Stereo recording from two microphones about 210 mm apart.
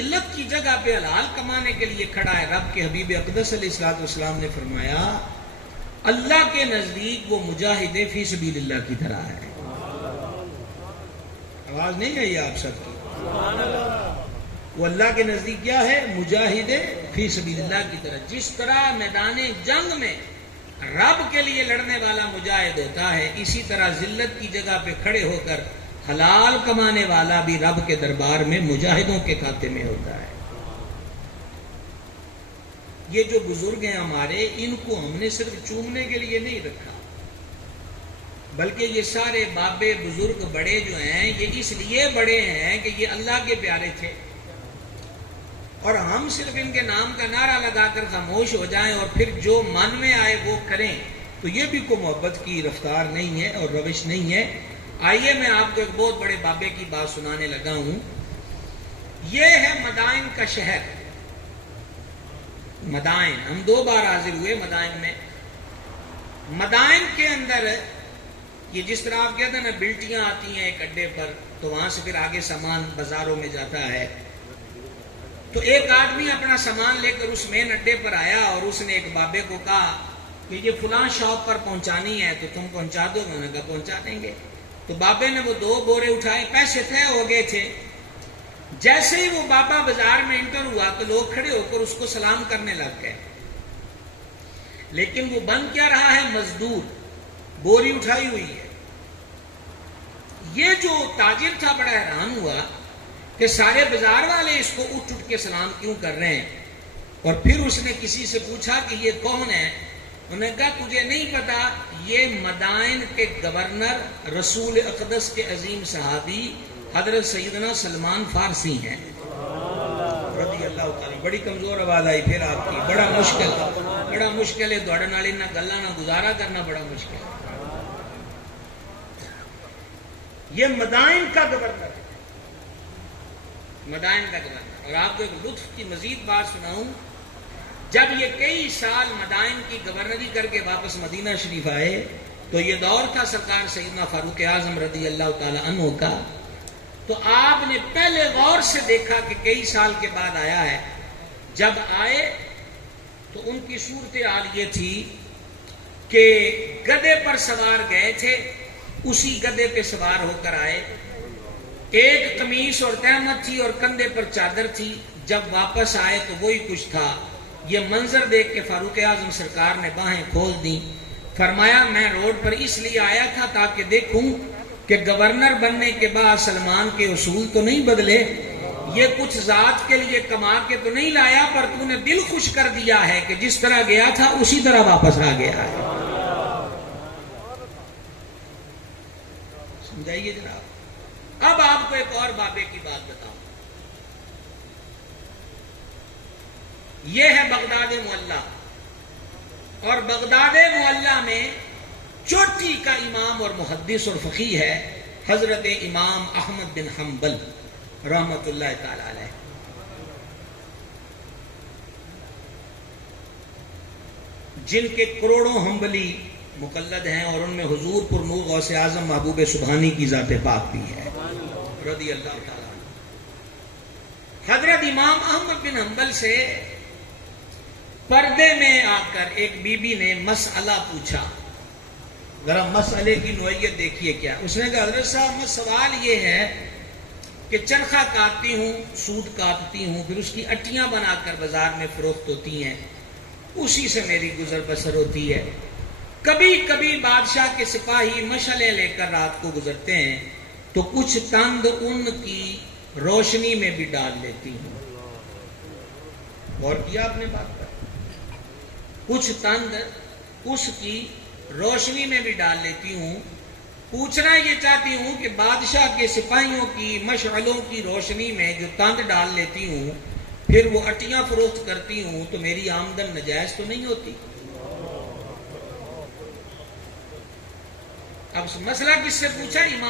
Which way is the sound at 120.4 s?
50° left (ahead or behind).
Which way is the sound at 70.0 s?
50° left (ahead or behind).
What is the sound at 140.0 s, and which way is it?
A woman's voice, 50° left (ahead or behind).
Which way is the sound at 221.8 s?
50° left (ahead or behind).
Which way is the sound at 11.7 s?
50° left (ahead or behind).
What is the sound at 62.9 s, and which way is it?
A man's voice, 50° left (ahead or behind).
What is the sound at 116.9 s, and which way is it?
A man's voice, 50° left (ahead or behind).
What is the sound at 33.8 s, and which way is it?
A man's voice, 50° left (ahead or behind).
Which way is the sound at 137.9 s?
50° left (ahead or behind).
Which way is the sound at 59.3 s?
50° left (ahead or behind).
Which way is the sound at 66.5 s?
50° left (ahead or behind).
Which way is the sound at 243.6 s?
50° left (ahead or behind).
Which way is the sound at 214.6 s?
50° left (ahead or behind).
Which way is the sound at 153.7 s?
50° left (ahead or behind).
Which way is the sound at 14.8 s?
50° left (ahead or behind).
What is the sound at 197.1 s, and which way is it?
A man's voice, 50° left (ahead or behind).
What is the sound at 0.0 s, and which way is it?
A woman's voice, 50° left (ahead or behind).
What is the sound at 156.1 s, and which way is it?
A woman's voice, 50° left (ahead or behind).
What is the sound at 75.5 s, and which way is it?
A man's voice, 50° left (ahead or behind).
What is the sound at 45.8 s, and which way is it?
A man's voice, 50° left (ahead or behind).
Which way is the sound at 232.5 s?
50° left (ahead or behind).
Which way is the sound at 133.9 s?
50° left (ahead or behind).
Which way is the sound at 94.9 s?
50° left (ahead or behind).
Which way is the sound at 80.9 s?
50° left (ahead or behind).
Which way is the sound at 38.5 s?
50° left (ahead or behind).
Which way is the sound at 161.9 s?
50° left (ahead or behind).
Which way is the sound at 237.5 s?
50° left (ahead or behind).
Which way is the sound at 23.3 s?
50° left (ahead or behind).